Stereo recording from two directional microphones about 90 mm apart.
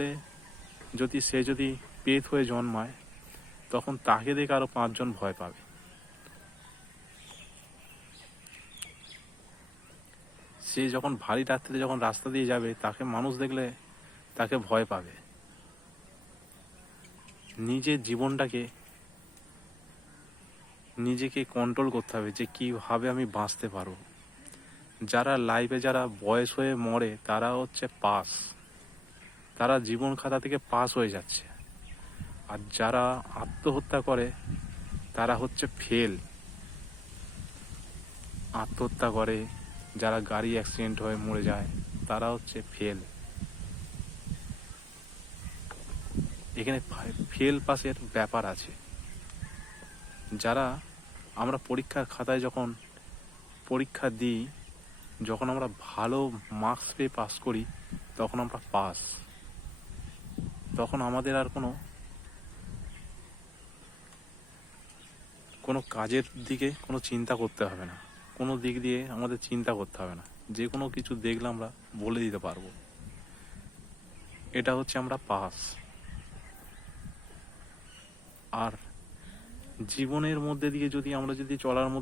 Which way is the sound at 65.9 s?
5° right (ahead or behind).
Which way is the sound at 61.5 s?
20° right (ahead or behind).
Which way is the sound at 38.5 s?
15° right (ahead or behind).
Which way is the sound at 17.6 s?
15° right (ahead or behind).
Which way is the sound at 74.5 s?
5° right (ahead or behind).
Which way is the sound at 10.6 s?
15° right (ahead or behind).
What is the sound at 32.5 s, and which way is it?
Speech, 15° right (ahead or behind).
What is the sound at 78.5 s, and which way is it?
Speech, 10° right (ahead or behind).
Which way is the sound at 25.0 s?
10° right (ahead or behind).